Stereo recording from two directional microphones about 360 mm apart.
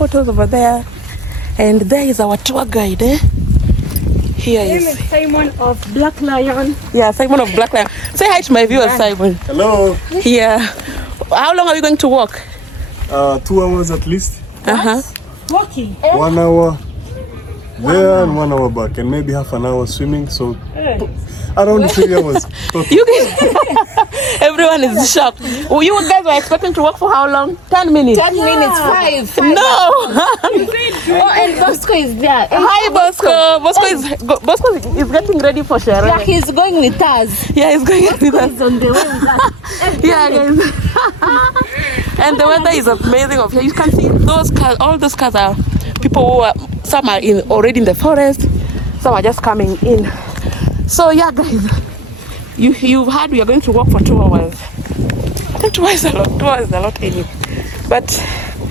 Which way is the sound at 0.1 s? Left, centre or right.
Centre.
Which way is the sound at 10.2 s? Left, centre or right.
Centre.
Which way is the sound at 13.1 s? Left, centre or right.
Centre.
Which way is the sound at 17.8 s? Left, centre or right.
Centre.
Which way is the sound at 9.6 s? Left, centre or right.
Centre.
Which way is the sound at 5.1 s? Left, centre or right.
Left.